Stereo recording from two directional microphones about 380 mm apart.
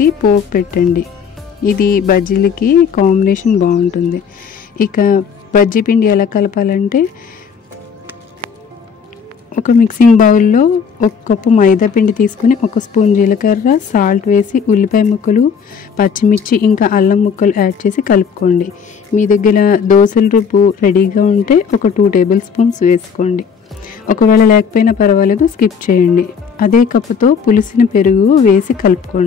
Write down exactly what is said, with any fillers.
పోపు పెట్టండి. ఇది బజ్జీలకి కాంబినేషన్ బాగుంటుంది. ఇక బజ్జీ పిండి ఎలా కలపాలంటే ఒక మిక్సింగ్ బౌల్లో ఒక కప్పు మైదా పిండి తీసుకుని ఒక స్పూన్ జీలకర్ర, సాల్ట్ వేసి ఉల్లిపాయ ముక్కలు, పచ్చిమిర్చి ఇంకా అల్లం ముక్కలు యాడ్ చేసి కలుపుకోండి. మీ దగ్గర దోసల రుబ్బు రెడీగా ఉంటే ఒక టూ టేబుల్ స్పూన్స్ వేసుకోండి. ఒకవేళ లేకపోయినా పర్వాలేదు, స్కిప్ చేయండి. అదే కప్పుతో పులిసిన పెరుగు వేసి కలుపుకోండి.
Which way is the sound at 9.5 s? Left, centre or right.
Centre.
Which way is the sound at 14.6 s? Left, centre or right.
Centre.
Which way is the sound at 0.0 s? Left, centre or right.
Left.